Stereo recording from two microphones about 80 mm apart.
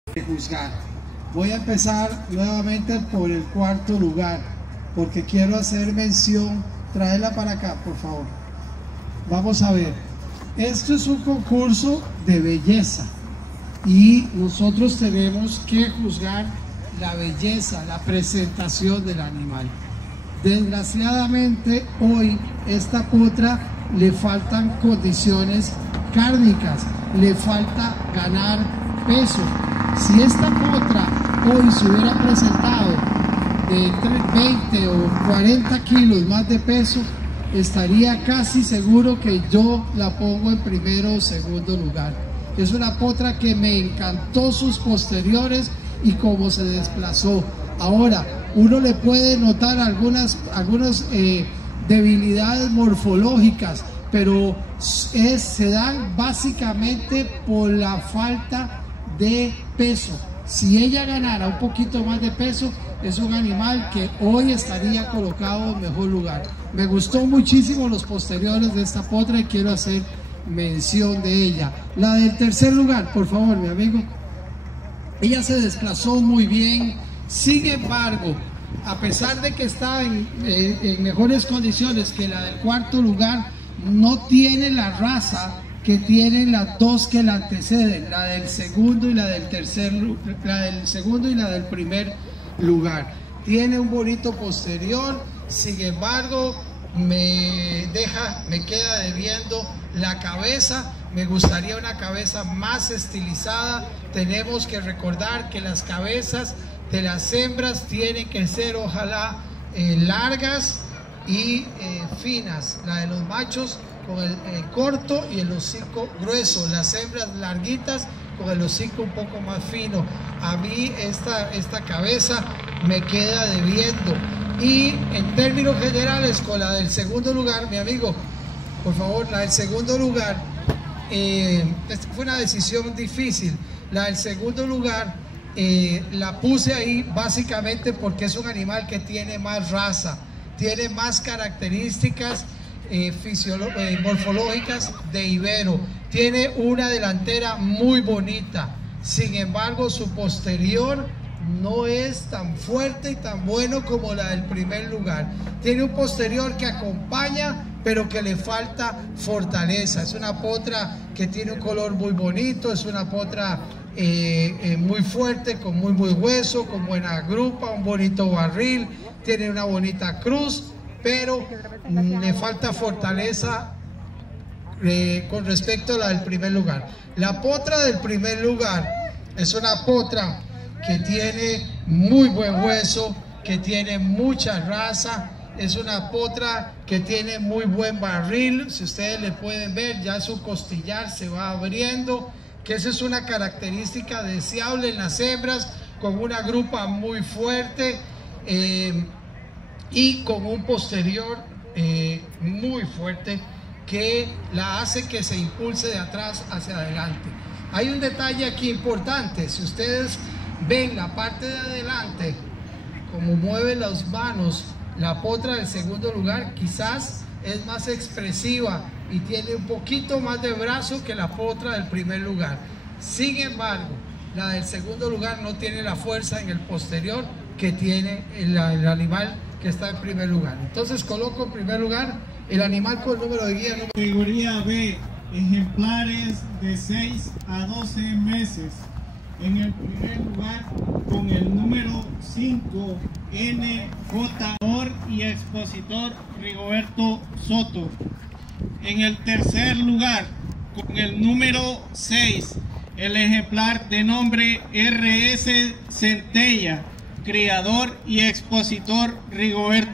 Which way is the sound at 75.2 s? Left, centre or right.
Right.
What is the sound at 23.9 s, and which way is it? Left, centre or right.
Speech, right.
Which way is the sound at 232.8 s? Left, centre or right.
Right.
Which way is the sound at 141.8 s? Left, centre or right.
Centre.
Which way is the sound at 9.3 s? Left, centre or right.
Right.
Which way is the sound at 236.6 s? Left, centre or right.
Right.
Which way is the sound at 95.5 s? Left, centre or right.
Right.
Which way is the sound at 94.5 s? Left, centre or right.
Right.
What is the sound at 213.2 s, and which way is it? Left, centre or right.
A man's voice, centre.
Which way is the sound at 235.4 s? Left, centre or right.
Right.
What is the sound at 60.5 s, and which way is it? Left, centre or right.
A man's voice, right.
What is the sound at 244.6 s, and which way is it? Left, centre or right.
Speech, centre.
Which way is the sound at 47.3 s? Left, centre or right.
Right.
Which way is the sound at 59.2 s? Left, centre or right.
Right.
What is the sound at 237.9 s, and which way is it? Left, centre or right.
Music, right.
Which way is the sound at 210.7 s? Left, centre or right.
Centre.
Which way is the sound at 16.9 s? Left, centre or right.
Right.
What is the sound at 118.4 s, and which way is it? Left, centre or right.
A man's voice, centre.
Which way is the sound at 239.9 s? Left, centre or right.
Right.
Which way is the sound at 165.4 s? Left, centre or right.
Centre.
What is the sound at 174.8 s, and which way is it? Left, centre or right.
A man's voice, centre.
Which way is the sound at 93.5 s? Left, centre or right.
Right.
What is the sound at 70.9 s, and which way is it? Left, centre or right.
A man's voice, right.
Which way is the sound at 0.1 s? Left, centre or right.
Right.